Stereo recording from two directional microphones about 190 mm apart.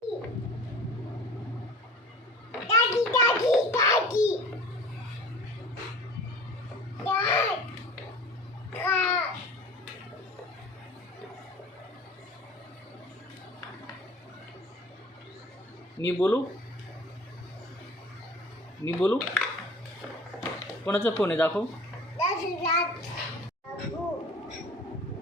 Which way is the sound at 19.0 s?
10° left (ahead or behind).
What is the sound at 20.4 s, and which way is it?
Chop, 10° left (ahead or behind).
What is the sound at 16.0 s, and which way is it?
Speech, 10° left (ahead or behind).